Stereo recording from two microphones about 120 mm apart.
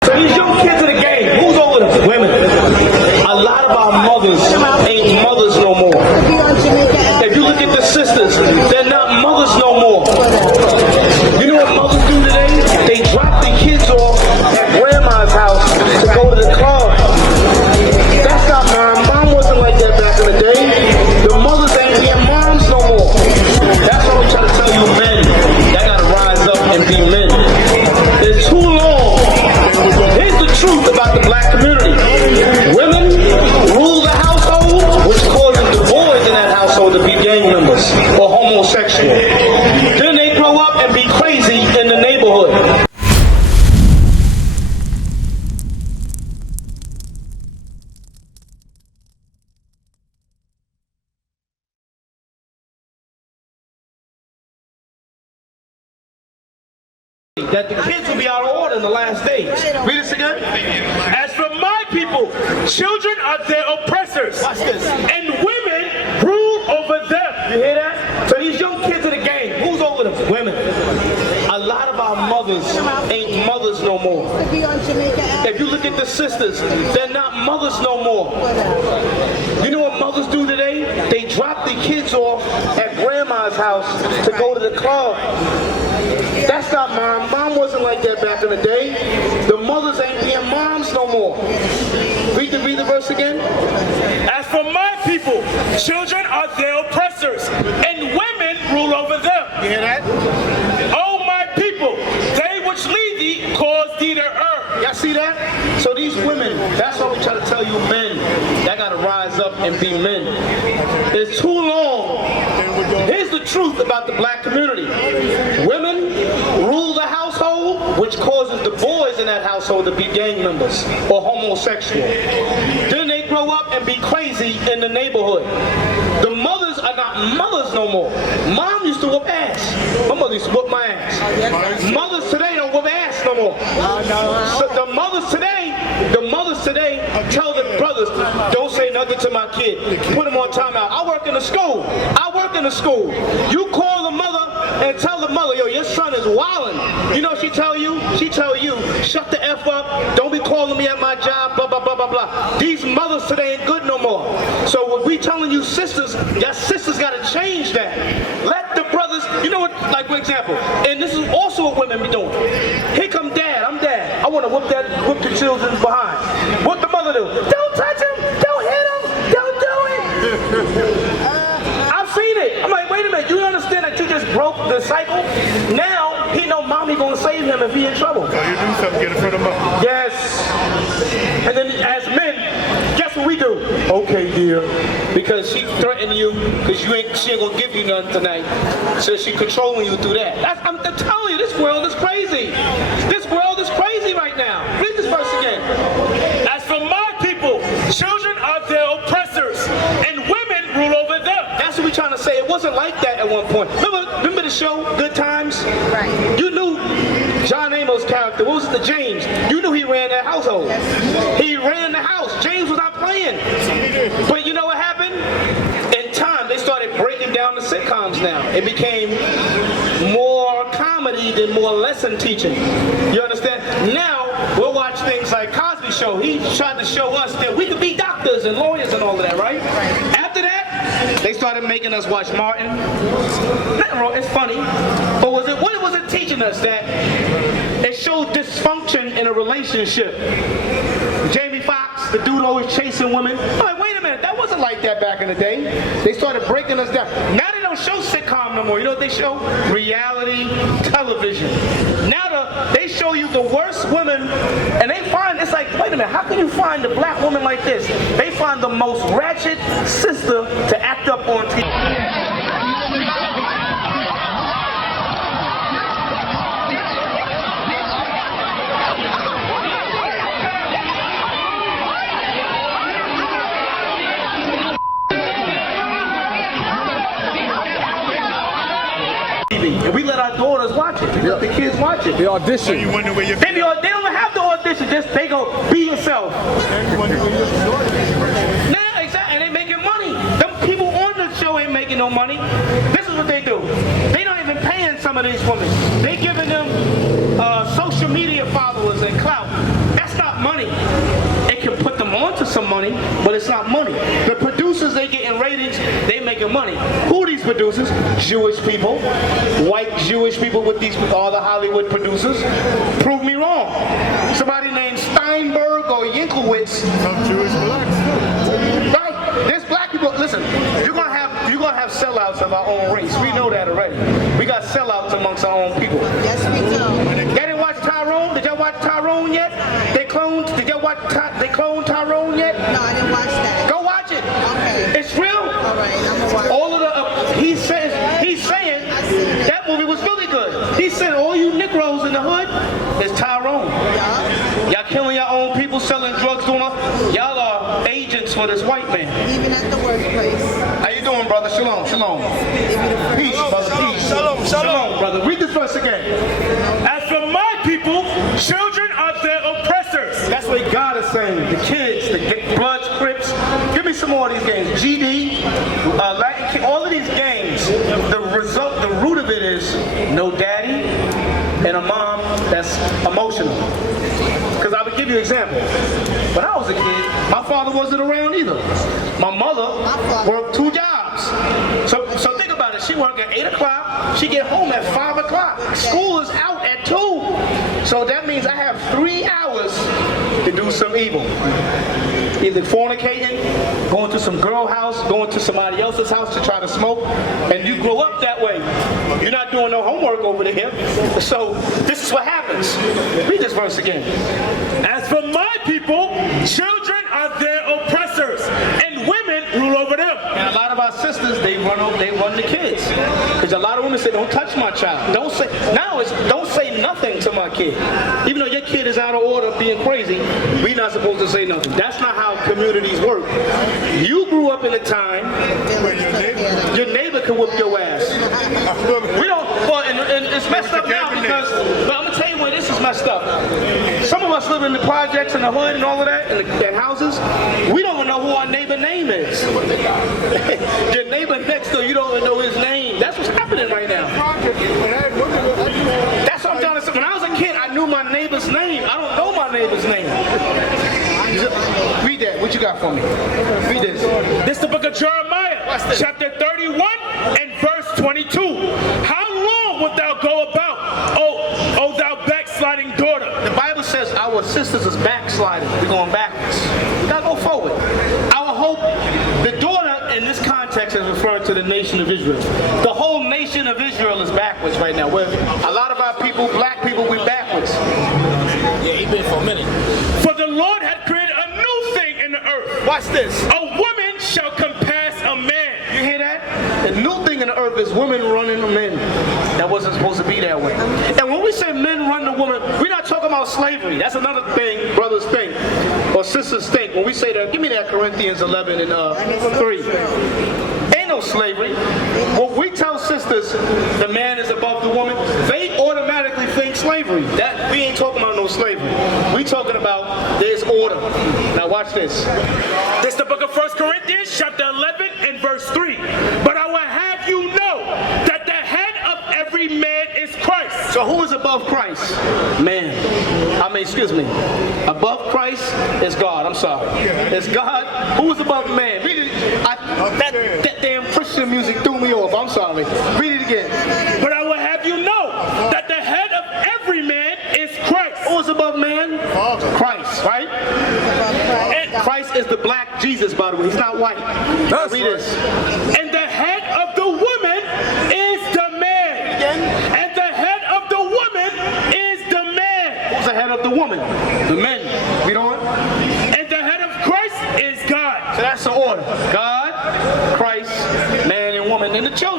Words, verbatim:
So these young kids in the game, who's over them? Women. A lot of our mothers ain't mothers no more. If you look at the sisters, they're not mothers no more. You know what mothers do today? They drop the kids off at grandma's house to go to the club. That's not mom. Mom wasn't like that back in the day. The mothers ain't being moms no more. That's what we try to tell you men. Y'all gotta rise up and be men. It's too long. Here's the truth about the black community. Women rule the household, which causes the boys in that household to be gang members or homosexual. Then they grow up and be crazy in the neighborhood. That the kids will be out of order in the last days. Read this again. As for my people, children are their oppressors. Watch this. And women rule over them. You hear that? So these young kids in the game, who's over them? Women. A lot of our mothers ain't mothers no more. If you look at the sisters, they're not mothers no more. You know what mothers do today? They drop the kids off at grandma's house to go to the club. That's not mom. Mom wasn't like that back in the day. The mothers ain't being moms no more. Read the, read the verse again. As for my people, children are their oppressors, and women rule over them. You hear that? Oh, my people, they which lead thee cause thee to err. Y'all see that? So these women, that's what we try to tell you men. Y'all gotta rise up and be men. It's too long. Here's the truth about the black community. Women rule the household, which causes the boys in that household to be gang members or homosexual. Then they grow up and be crazy in the neighborhood. The mothers are not mothers no more. Mom used to whoop ass. My mother used to whoop my ass. Mothers today don't whoop ass no more. So the mothers today, the mothers today tell the brothers, don't say nothing to my kid. Put him on timeout. I work in a school. I work in a school. You call the mother and tell the mother, yo, your son is wildin'. You know she tell you? She tell you, shut the F up. Don't be calling me at my job, blah, blah, blah, blah, blah. These mothers today ain't good no more. So what we telling you sisters, your sisters gotta change that. Let the brothers, you know what, like for example, and this is also what women be doing. Here come dad, I'm dad. I wanna whoop that, whoop the children behind. What the mother do? Don't touch him, don't hit him, don't do it. I've seen it. I'm like, wait a minute, you understand that you just broke the cycle? Now, he know mommy gonna save him if he in trouble. So you do something, get in front of mom. Yes. And then as men, guess what we do? Okay, dear. Because she threatened you, because you ain't, she ain't gonna give you nothing tonight. So she controlling you through that. That's, I'm, I'm telling you, this world is crazy. This world is crazy right now. Read this verse again. As for my people, children are their oppressors, and women rule over them. That's what we're trying to say. It wasn't like that at one point. Remember, remember the show, Good Times? Right. You knew John Amos' character, what was it, the James? You knew he ran that household. He ran the house. James was not playing. But you know what happened? In time, they started breaking down the sitcoms now. It became more comedy than more lesson teaching. You understand? Now, we'll watch things like Cosby Show. He tried to show us that we could be doctors and lawyers and all of that, right? After that, they started making us watch Martin. Nothing wrong, it's funny. But was it, what was it teaching us? That it showed dysfunction in a relationship. Jamie Foxx, the dude always chasing women. I'm like, wait a minute, that wasn't like that back in the day. They started breaking us down. Now they don't show sitcom no more. You know what they show? Reality television. Now the, they show you the worst women, and they find, it's like, wait a minute, how can you find a black woman like this? They find the most ratchet sister to act up on T V. And we let our daughters watch it. We let the kids watch it. They audition. So you wonder where you're they, they don't have to audition. Just they go, be yourself. Ain't making money. Them people on the show ain't making no money. This is what they do. They don't even paying some of these women. They giving them uh, social media followers and clout. That's not money. It can put them onto some money, but it's not money. The producers, they getting ratings, they making money. Who are these producers? Jewish people, white Jewish people with these, all the Hollywood producers. Prove me wrong. Somebody named Steinberg or Yinkowitz. Some Jewish blacks too. Right. There's black people. Listen, you're gonna have you're gonna have sellouts of our own race. We know that already. We got sellouts amongst our own people. Yes, we do. Y'all didn't watch Tyrone? Did y'all watch Tyrone yet? They cloned. Did y'all watch? Ty, they cloned Tyrone yet? No, I didn't watch that. Go watch it. Okay. It's real. All right, I'm gonna watch. All of the uh, he's saying he's saying that movie was really good. He said all you Negroes in the hood is Tyrone. Yeah. Y'all killing your own people, selling drugs, doing all. Y'all are agents for this white man. Even at the workplace. How you doing, brother? Shalom, shalom. Peace, brother. Peace. Shalom, shalom, shalom, brother. Read this verse again. As for my people, children of their oppressors. That's what God is saying. The kids, the Bloods, Crips. Give me some more of these games. G D, uh, Latin, all of these games. The result, the root of it is no daddy and a mom that's emotional. Because I would give you an example. When I was a kid, my father wasn't around either. My mother worked two jobs. So, so think about it. She worked at eight o'clock. She get home at five o'clock. School is out at two. So that means I have three hours to do some evil. Either fornicating, going to some girl house, going to somebody else's house to try to smoke, and you grow up that way. You're not doing no homework over there. So this is what happens. Read this verse again. As for my people, children are their oppressors, and women rule over them. And a lot of our sisters, they run over, they run the kids. Because a lot of women say, don't touch my child. Don't say, now it's, don't say nothing to my kid. Even though your kid is out of order being crazy, we're not supposed to say nothing. That's not how communities work. You grew up in a time when your neighbor, your neighbor can whoop your ass. We don't, well, and, and it's messed up now because, but I'm going to tell you where this is messed up. Some of us live in the projects in the hood and all of that, and, the, and houses, we don't even know who our neighbor name is. Your neighbor next door, you don't even know his name. That's what's happening right now. That's what I'm trying to say. When I was a kid, I knew my neighbor's name. I don't know my neighbor's name. Read that. What you got for me? Read this. This is the book of Jeremiah, chapter thirty-one and verse twenty-two. How long wilt thou go about, oh, oh thou backsliding daughter? The Bible says our sisters is backsliding. We're going backwards. We gotta go forward. Our hope, the daughter in this context is referring to the nation of Israel. The whole nation of Israel is backwards right now. Where a lot of our people, black people, we backwards. Yeah, he been for a minute. For the Lord had created a new thing in the earth. Watch this. A woman shall compass a man. You hear that? The new thing in the earth is women running the men. That wasn't supposed to be that way. And when we say men run the woman, we're not talking about slavery. That's another thing brothers think, or sisters think. When we say that, give me that Corinthians eleven and uh, three. Ain't no slavery. When we tell sisters the man is above the woman, they automatically think slavery. That we ain't talking about no slavery. We talking about there's order. Now watch this. This is the book of First Corinthians, chapter eleven and verse three. But I will have you know that the head of every man is Christ. So who is above Christ? Man. I mean, excuse me. Above Christ is God. I'm sorry. It's God. Who is above man? Read it. I, that, that damn Christian music threw me off. I'm sorry. Read it again. But I will have you know that the head of every man is Christ. Who is above man? Christ, right? And Christ is the black Jesus, by the way. He's not white. That's Read right. this. And the head of the woman is the man. Again. And the head of the woman is the man. Who's the head of the woman? The men. Read on. And the head of Christ is God. So that's the order. God, Christ, man and woman, and the children.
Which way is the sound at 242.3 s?
40° right (ahead or behind).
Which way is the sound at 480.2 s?
35° right (ahead or behind).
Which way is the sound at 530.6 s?
35° right (ahead or behind).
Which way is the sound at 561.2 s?
35° right (ahead or behind).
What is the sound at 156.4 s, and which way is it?
A man's voice, 35° right (ahead or behind).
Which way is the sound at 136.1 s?
35° right (ahead or behind).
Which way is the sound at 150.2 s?
35° right (ahead or behind).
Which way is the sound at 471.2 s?
35° right (ahead or behind).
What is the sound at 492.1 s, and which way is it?
A man's voice, 40° right (ahead or behind).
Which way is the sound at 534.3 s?
40° right (ahead or behind).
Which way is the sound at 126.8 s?
35° right (ahead or behind).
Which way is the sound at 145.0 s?
35° right (ahead or behind).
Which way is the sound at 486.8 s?
35° right (ahead or behind).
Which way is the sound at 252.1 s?
35° right (ahead or behind).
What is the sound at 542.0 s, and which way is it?
A man's voice, 35° right (ahead or behind).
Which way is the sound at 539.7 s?
40° right (ahead or behind).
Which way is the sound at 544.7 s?
25° right (ahead or behind).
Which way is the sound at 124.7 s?
35° right (ahead or behind).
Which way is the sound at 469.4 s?
35° right (ahead or behind).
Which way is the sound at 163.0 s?
35° right (ahead or behind).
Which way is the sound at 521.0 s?
35° right (ahead or behind).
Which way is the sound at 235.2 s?
35° right (ahead or behind).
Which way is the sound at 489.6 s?
40° right (ahead or behind).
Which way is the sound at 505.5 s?
40° right (ahead or behind).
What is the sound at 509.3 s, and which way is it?
A man's voice, 40° right (ahead or behind).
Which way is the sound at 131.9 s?
35° right (ahead or behind).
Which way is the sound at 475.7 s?
35° right (ahead or behind).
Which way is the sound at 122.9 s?
35° right (ahead or behind).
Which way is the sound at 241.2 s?
40° right (ahead or behind).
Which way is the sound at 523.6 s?
35° right (ahead or behind).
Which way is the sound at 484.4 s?
40° right (ahead or behind).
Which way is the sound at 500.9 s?
40° right (ahead or behind).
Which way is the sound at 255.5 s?
20° right (ahead or behind).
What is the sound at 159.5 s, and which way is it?
A man's voice, 35° right (ahead or behind).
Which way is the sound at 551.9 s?
40° right (ahead or behind).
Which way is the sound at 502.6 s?
40° right (ahead or behind).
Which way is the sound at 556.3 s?
40° right (ahead or behind).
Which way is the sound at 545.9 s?
35° right (ahead or behind).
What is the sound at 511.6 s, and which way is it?
A man's voice, 35° right (ahead or behind).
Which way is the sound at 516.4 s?
40° right (ahead or behind).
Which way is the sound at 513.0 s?
35° right (ahead or behind).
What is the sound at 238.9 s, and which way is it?
A man's voice, 40° right (ahead or behind).